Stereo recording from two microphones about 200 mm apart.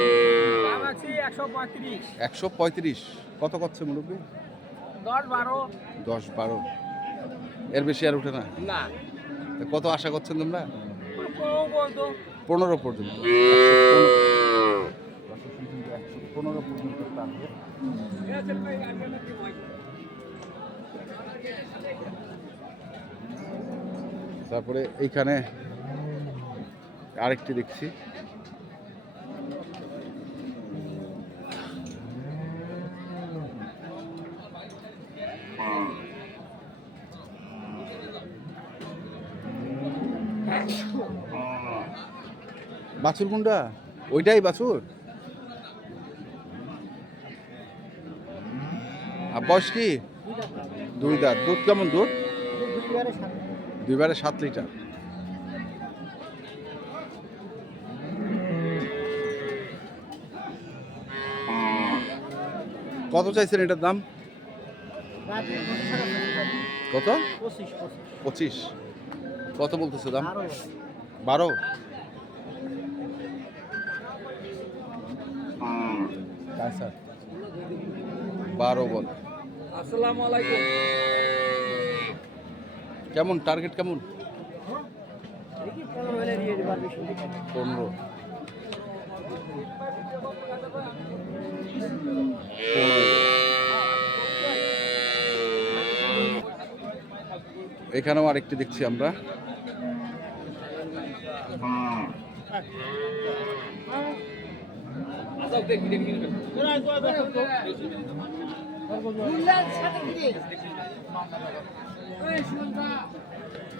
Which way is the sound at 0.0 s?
10° right (ahead or behind).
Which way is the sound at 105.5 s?
50° left (ahead or behind).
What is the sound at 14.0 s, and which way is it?
Music, 25° right (ahead or behind).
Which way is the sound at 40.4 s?
50° left (ahead or behind).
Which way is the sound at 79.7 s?
50° right (ahead or behind).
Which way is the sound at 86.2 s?
5° left (ahead or behind).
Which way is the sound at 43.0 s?
20° right (ahead or behind).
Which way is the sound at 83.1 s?
Centre (ahead or behind).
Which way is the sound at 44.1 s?
Centre (ahead or behind).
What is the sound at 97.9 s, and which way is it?
A man's voice, centre (ahead or behind).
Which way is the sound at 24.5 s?
25° right (ahead or behind).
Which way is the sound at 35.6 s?
20° right (ahead or behind).